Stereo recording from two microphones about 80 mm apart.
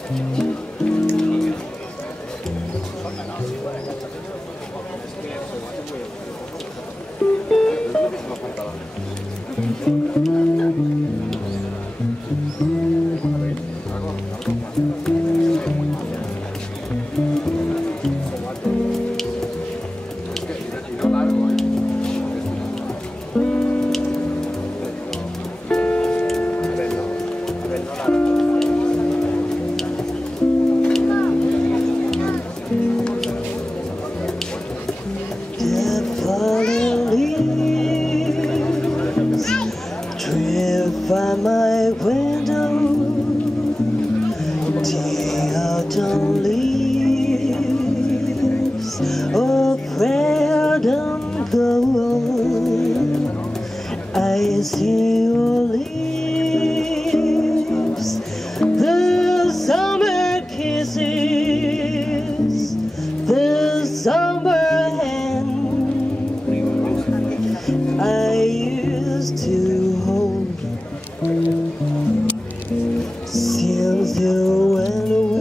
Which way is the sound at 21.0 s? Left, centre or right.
Centre.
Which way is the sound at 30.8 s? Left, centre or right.
Centre.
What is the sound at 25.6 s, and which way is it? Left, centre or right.
Music, centre.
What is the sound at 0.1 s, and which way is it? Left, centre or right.
Music, centre.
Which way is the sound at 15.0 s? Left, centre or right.
Centre.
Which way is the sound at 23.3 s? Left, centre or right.
Centre.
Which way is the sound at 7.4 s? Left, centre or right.
Centre.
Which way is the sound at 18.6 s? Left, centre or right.
Centre.